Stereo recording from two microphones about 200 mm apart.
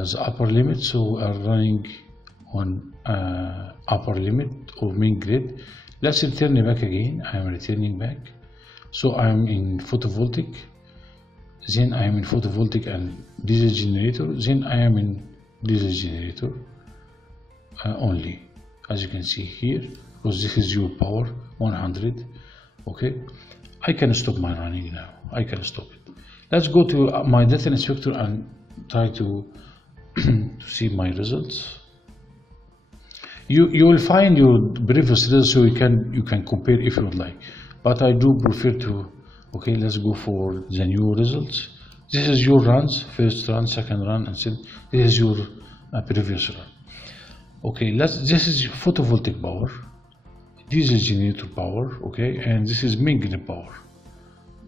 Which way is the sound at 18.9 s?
20° left (ahead or behind).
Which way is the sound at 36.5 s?
20° left (ahead or behind).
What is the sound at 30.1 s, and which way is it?
A man's voice, 15° left (ahead or behind).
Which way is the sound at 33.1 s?
10° left (ahead or behind).